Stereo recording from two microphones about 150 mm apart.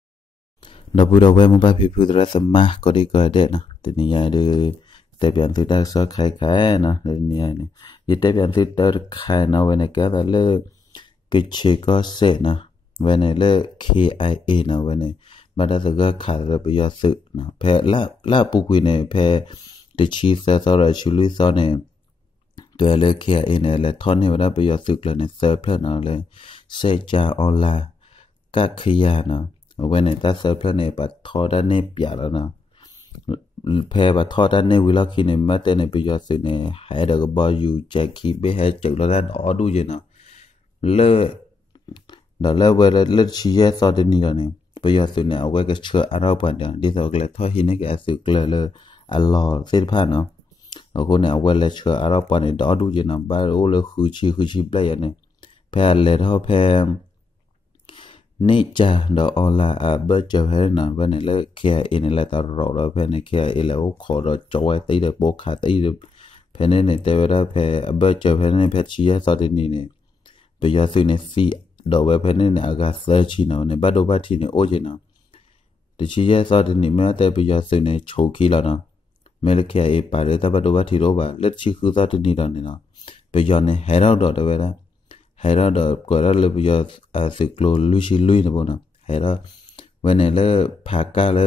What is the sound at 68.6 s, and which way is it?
Speech, 35° left (ahead or behind).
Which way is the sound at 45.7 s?
35° left (ahead or behind).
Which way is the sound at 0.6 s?
35° left (ahead or behind).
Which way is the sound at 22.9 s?
35° left (ahead or behind).